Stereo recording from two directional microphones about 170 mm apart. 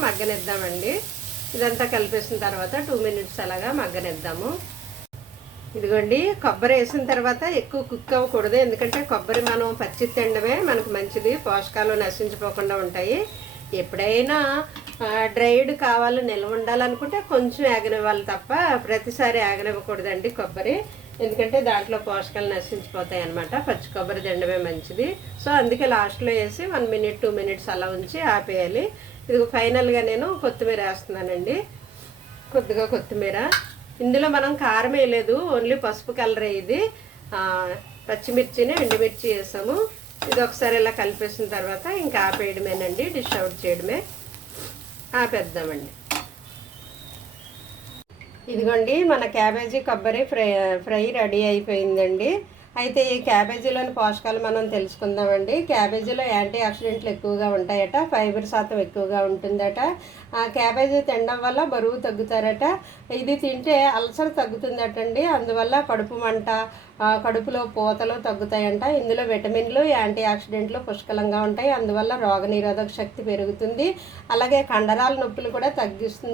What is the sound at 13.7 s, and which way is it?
A woman's voice, 10° right (ahead or behind).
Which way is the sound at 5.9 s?
10° right (ahead or behind).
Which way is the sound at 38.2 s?
15° right (ahead or behind).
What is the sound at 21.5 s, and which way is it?
A woman's voice, 5° left (ahead or behind).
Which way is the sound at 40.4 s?
15° right (ahead or behind).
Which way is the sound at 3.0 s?
10° right (ahead or behind).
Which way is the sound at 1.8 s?
20° right (ahead or behind).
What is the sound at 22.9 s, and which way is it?
A woman's voice, 10° right (ahead or behind).